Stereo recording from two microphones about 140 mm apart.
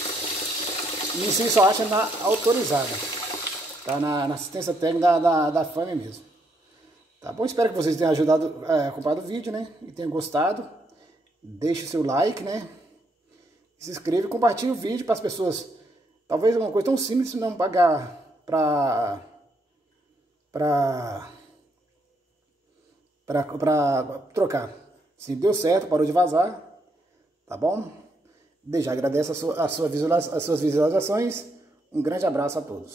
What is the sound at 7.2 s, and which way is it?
A man's voice, 25° right (ahead or behind).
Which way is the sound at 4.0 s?
30° right (ahead or behind).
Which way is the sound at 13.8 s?
20° right (ahead or behind).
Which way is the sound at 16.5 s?
25° right (ahead or behind).